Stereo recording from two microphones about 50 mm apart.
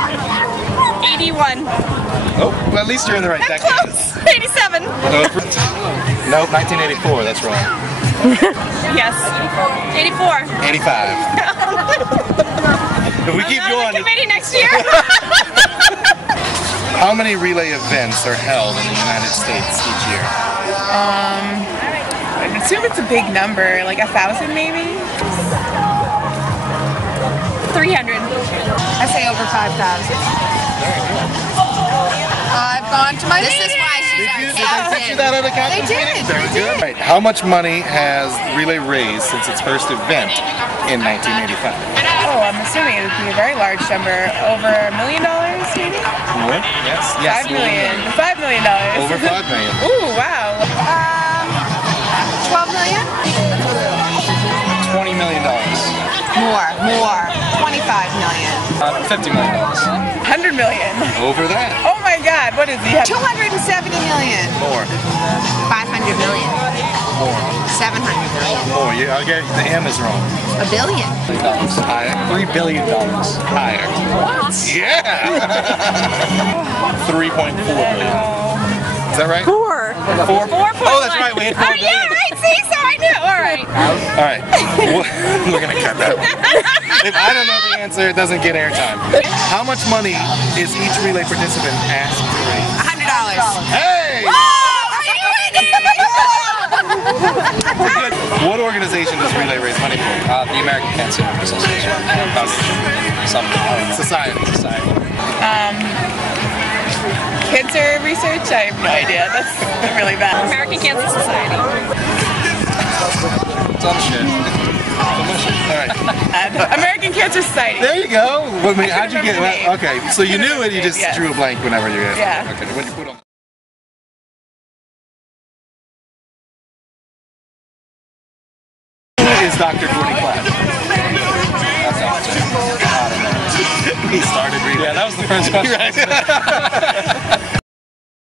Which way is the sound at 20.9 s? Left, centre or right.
Centre.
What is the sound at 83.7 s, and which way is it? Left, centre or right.
Speech, centre.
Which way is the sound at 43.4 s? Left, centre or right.
Centre.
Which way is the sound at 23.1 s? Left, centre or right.
Centre.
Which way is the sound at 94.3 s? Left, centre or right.
Centre.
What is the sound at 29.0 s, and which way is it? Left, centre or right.
Speech, centre.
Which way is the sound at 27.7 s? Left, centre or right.
Centre.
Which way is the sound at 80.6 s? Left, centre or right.
Centre.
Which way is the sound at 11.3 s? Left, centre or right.
Centre.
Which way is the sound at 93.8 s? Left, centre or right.
Centre.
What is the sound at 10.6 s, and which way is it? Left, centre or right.
Speech, centre.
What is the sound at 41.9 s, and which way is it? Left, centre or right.
Speech, left.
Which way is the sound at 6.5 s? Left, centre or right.
Right.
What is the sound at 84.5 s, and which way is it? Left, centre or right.
Speech, centre.